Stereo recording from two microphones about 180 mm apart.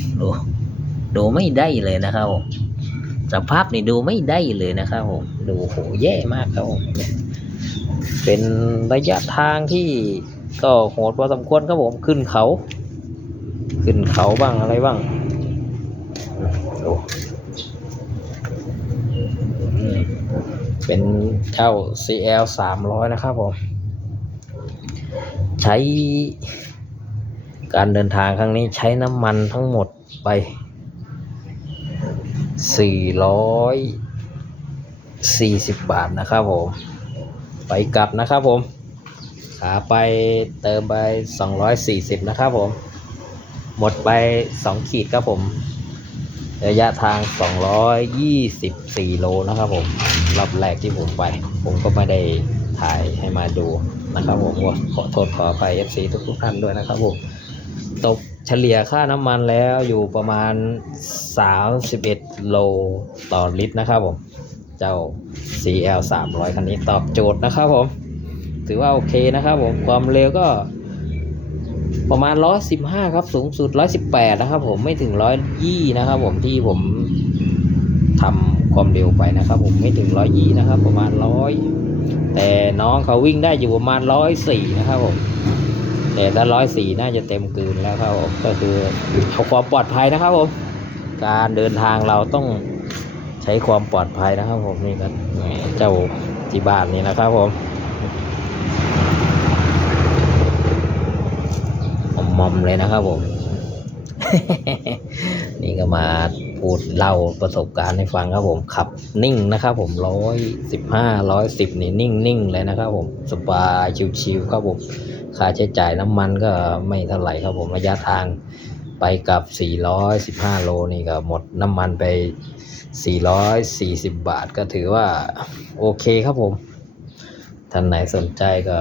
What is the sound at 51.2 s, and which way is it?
Speech, 35° left (ahead or behind).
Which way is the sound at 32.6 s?
15° left (ahead or behind).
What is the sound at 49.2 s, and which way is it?
Speech, 25° left (ahead or behind).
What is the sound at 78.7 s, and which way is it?
Speech, 35° left (ahead or behind).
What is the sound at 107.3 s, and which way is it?
Speech, 15° left (ahead or behind).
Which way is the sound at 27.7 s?
10° left (ahead or behind).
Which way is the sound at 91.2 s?
25° left (ahead or behind).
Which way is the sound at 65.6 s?
40° left (ahead or behind).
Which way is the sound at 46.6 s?
10° left (ahead or behind).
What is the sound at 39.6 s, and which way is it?
Speech, 50° left (ahead or behind).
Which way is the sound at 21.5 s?
20° left (ahead or behind).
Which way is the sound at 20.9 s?
20° left (ahead or behind).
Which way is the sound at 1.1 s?
Centre (ahead or behind).